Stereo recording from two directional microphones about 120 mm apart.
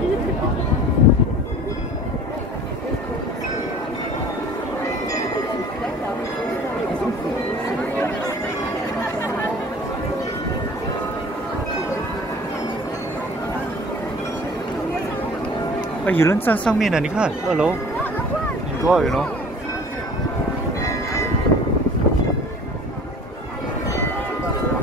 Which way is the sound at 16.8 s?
5° right (ahead or behind).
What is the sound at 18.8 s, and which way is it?
Speech, centre (ahead or behind).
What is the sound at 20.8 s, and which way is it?
Bell, 25° left (ahead or behind).